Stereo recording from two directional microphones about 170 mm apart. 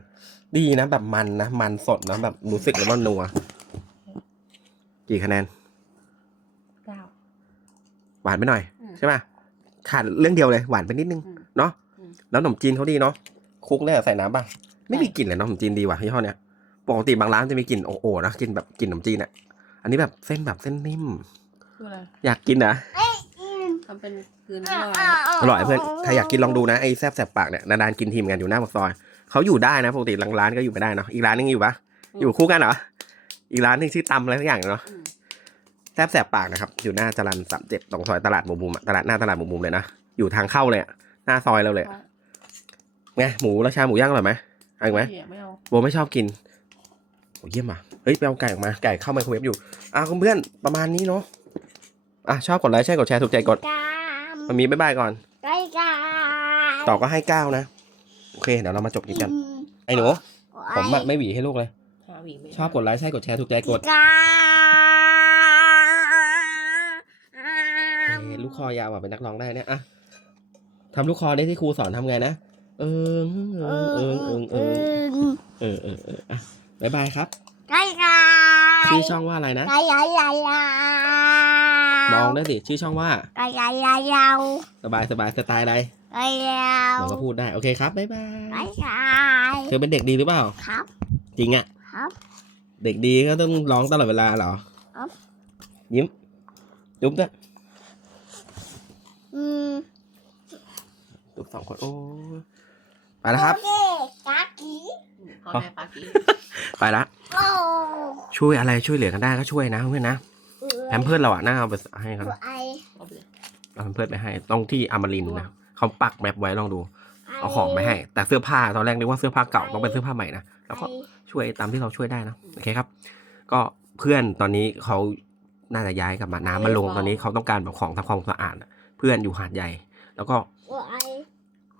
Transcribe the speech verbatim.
ดีนะแบบมันนะมันสดนะแบบรู้สึกแล้วมันนัวกี่คะแนนเก้าหวานไปหน่อยใช่ป่ะขาดเรื่องเดียวเลยหวานไปนิดนึงเนาะแล้วขนมจีนเขาดีเนาะคลุกได้ใส่น้ำป่ะไม่มีกลิ่นเลยเนาะขนมจีนดีว่ะยี่ห้อเนี้ยปกติบางร้านจะมีกลิ่นโอ้ๆนะกลิ่นแบบกลิ่นขนมจีนอ่ะอันนี้แบบเส้นแบบเส้นนิ่มอยากกินนะทำเป็นคืนอร่อยเพื่อนใครอยากกินลองดูนะไอ้แซ่บแสบปากเนี่ยนานๆกินทีมกันอยู่หน้าปากซอยเขาอยู่ได้นะปกติร้านก็อยู่ไม่ได้เนาะอีกร้านนึงอยู่ปะอยู่คู่กันเหรออีกร้านนึงชื่อตำอะไรทุกอย่างเนาะแซ่บแสบปากนะครับอยู่หน้าจรัญสามเจ็ดตรงซอยตลาดหมู่มุมตลาดหน้าตลาดหมู่มุมเลยนะอยู่ทางเข้าเลยหน้าซอยเราเลยไงหมูราชาหมูย่างอร่อยไหมเอาอีกไหมโบไม่ชอบกินโอ้เยี่ยมอ่ะเฮ้ยไปเอาไก่ออกมาไก่เข้าไมโครเวฟอยู่อ่ะคุณเพื่อนประมาณนี้เนาะอ่ะชอบกดไลค์ใช่กดแชร์ถูกใจกดมันมีบ๊ายบายก่อนต่อก็ให้เก้านะโอเคเดี๋ยวเรามาจบคลิปกันไอ้หนูผมไม่หวีให้ลูกเลยชอบกดไลค์ใช่กดแชร์ถูกใจกดลูกคอยาวอ่ะเป็นนักร้องได้เนี่ยอ่ะทำลูกคอได้ที่ครูสอนทำไงนะเออเออเออเออเออเออเออเอออ่ะบ๊ายบายครับชื่อช่องว่าอะไรนะมองได้สิชื่อช่องว่าสบายสบายสไตล์อะไรเราก็พูดได้โอเคครับบ๊ายบายเธอเป็นเด็กดีหรือเปล่าครับจริงอ่ะครับเด็กดีก็ต้องร้องตลอดเวลาเหรอครับยิ้มจุ๊บด้วยอืมจุ๊บสองคนโอ้ไปแล้วครับไปละช่วยอะไรช่วยเหลือกันได้ก็ช่วยนะเพื่อนนะแพมเพิร์สเราอ่ะน่าเอาไปให้เขาเอาแพมเพิร์สไปให้ต้องที่อมรินทร์นะเขาปักแบบไว้ลองดูเอาของไปให้แต่เสื้อผ้าตอนแรกนึกว่าเสื้อผ้าเก่าต้องเป็นเสื้อผ้าใหม่นะแล้วก็ช่วยตามที่เราช่วยได้นะโอเคครับก็เพื่อนตอนนี้เขาน่าจะย้ายกลับมาน้ำมันลงตอนนี้เขาต้องการแบบของทำความสะอาดเพื่อนอยู่หาดใหญ่แล้วก็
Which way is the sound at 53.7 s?
5° left (ahead or behind).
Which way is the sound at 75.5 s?
35° left (ahead or behind).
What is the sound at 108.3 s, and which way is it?
Speech, 10° left (ahead or behind).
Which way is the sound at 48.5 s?
Centre (ahead or behind).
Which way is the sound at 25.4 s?
20° right (ahead or behind).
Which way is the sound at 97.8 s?
5° left (ahead or behind).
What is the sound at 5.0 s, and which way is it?
Speech, 20° right (ahead or behind).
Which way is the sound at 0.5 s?
30° right (ahead or behind).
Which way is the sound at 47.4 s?
15° right (ahead or behind).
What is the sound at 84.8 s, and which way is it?
Speech, 35° left (ahead or behind).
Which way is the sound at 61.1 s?
35° left (ahead or behind).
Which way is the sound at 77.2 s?
5° left (ahead or behind).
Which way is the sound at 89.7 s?
40° left (ahead or behind).